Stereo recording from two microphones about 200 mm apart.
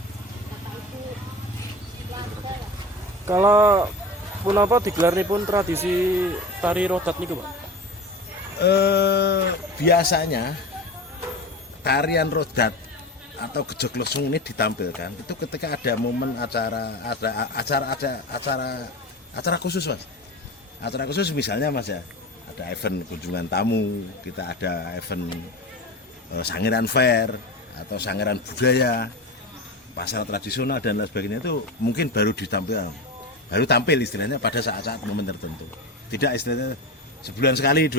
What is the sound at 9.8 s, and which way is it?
Speech, 50° left (ahead or behind).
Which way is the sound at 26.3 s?
55° left (ahead or behind).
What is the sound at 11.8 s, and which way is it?
Speech, 55° left (ahead or behind).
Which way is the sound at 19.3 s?
55° left (ahead or behind).